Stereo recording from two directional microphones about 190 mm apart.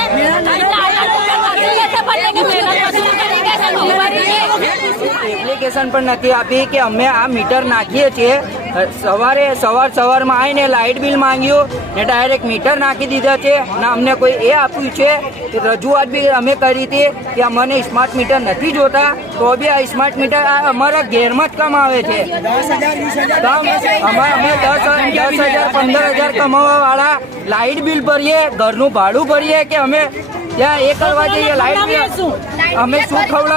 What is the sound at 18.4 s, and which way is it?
Speech, 35° right (ahead or behind).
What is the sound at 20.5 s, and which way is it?
A man's voice, 10° right (ahead or behind).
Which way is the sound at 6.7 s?
10° right (ahead or behind).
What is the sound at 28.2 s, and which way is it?
A man's voice, 10° right (ahead or behind).